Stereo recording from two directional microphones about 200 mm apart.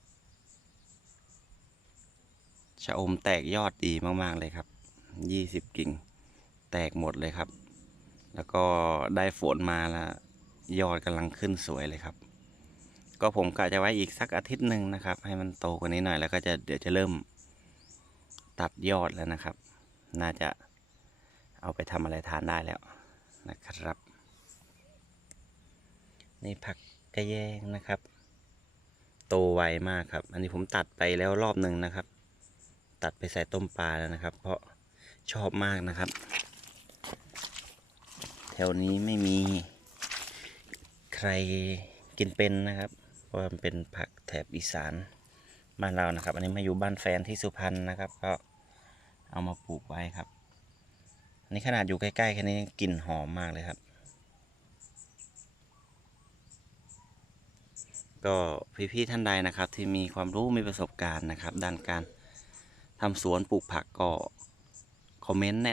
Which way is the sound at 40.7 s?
5° right (ahead or behind).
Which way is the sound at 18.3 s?
5° right (ahead or behind).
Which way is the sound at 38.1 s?
Centre (ahead or behind).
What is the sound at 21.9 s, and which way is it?
Speech, 10° right (ahead or behind).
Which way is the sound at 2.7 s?
Centre (ahead or behind).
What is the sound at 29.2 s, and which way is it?
Speech, 10° right (ahead or behind).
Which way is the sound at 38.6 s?
15° left (ahead or behind).